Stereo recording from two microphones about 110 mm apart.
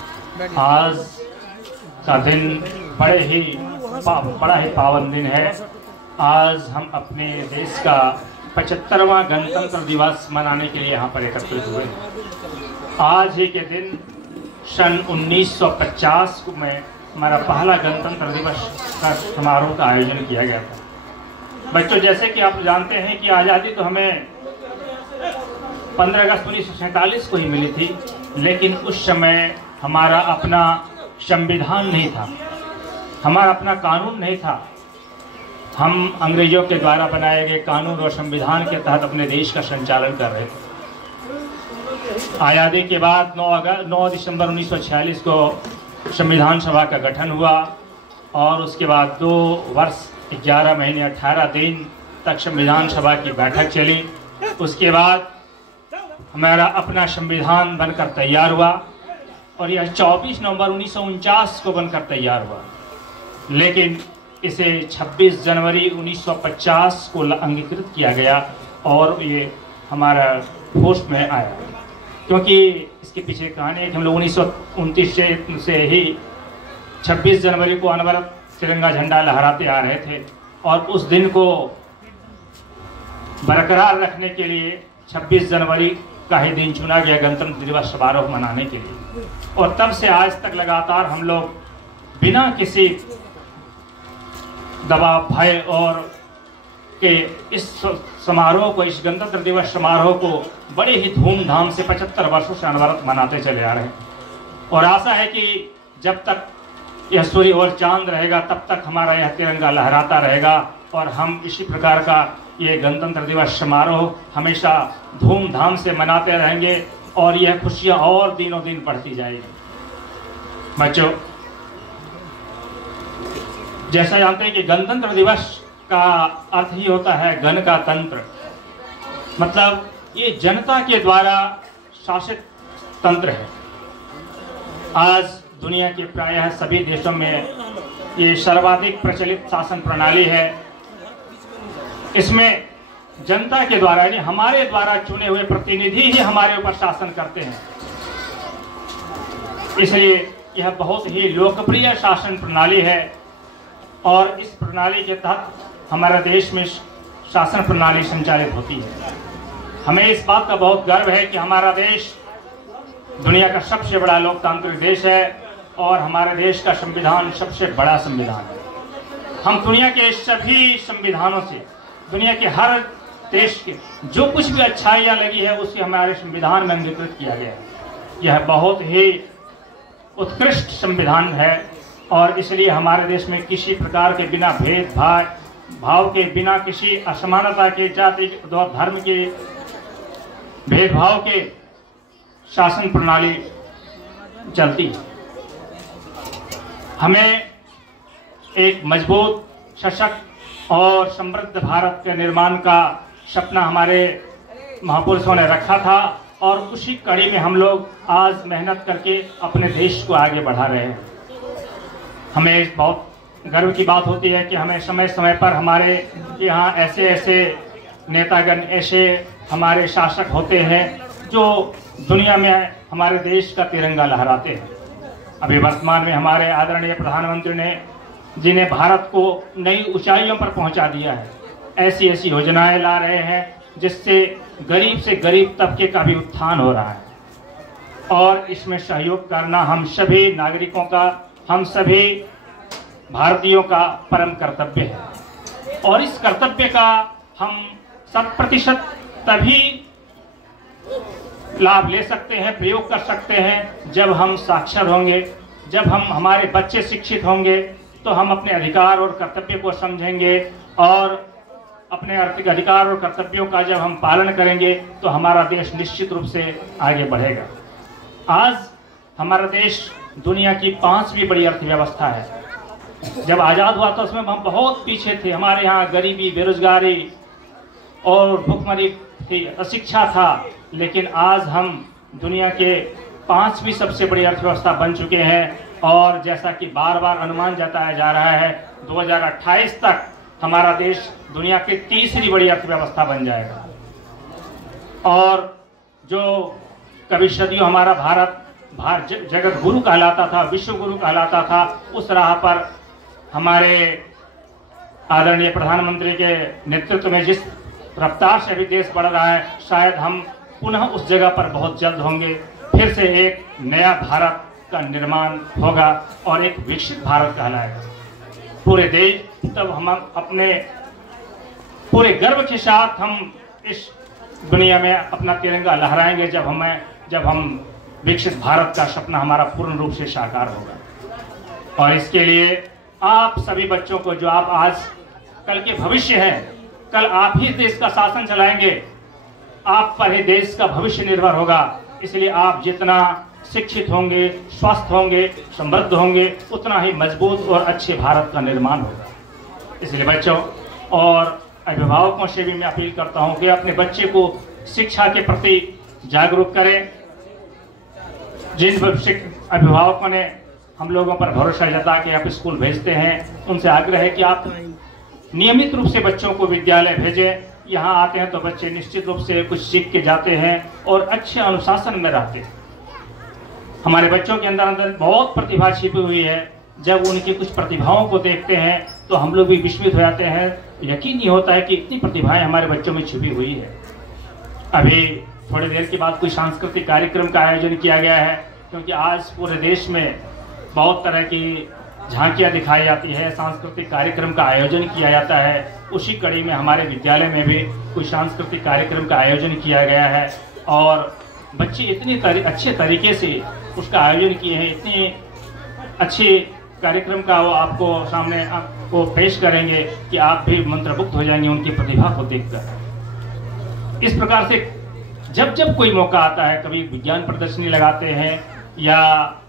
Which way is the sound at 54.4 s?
90° right.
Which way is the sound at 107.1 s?
45° left (ahead or behind).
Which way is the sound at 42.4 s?
45° left (ahead or behind).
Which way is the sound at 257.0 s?
45° left (ahead or behind).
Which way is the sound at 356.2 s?
45° left (ahead or behind).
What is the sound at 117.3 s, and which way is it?
A man's voice, 45° left (ahead or behind).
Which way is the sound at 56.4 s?
45° left (ahead or behind).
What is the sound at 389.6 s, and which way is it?
Speech, 45° left (ahead or behind).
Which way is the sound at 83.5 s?
45° left (ahead or behind).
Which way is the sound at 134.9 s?
45° left (ahead or behind).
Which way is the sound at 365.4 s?
45° left (ahead or behind).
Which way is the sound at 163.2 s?
45° left (ahead or behind).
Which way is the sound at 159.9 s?
45° left (ahead or behind).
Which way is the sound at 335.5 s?
45° left (ahead or behind).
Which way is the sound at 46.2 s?
45° left (ahead or behind).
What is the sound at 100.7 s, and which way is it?
A man's voice, 45° left (ahead or behind).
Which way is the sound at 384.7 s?
45° left (ahead or behind).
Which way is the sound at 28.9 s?
40° left (ahead or behind).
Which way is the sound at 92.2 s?
50° left (ahead or behind).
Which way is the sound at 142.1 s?
45° left (ahead or behind).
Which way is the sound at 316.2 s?
50° left (ahead or behind).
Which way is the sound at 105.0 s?
45° left (ahead or behind).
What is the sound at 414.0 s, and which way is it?
Speech, 45° left (ahead or behind).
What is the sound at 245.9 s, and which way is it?
A man's voice, 45° left (ahead or behind).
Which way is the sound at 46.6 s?
45° left (ahead or behind).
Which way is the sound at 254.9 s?
45° left (ahead or behind).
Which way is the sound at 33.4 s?
30° right (ahead or behind).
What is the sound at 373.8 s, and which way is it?
Speech, 45° left (ahead or behind).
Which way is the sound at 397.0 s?
45° left (ahead or behind).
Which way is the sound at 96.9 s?
45° left (ahead or behind).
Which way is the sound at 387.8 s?
50° left (ahead or behind).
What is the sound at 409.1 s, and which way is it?
Speech, 45° left (ahead or behind).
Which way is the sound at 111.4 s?
45° left (ahead or behind).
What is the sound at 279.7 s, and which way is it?
A man's voice, 45° left (ahead or behind).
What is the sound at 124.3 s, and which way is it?
A man's voice, 45° left (ahead or behind).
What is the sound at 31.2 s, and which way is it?
A man's voice, 55° left (ahead or behind).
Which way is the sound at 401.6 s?
45° left (ahead or behind).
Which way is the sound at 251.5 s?
45° left (ahead or behind).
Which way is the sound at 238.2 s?
45° left (ahead or behind).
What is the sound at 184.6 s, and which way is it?
A man's voice, 45° left (ahead or behind).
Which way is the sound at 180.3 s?
45° left (ahead or behind).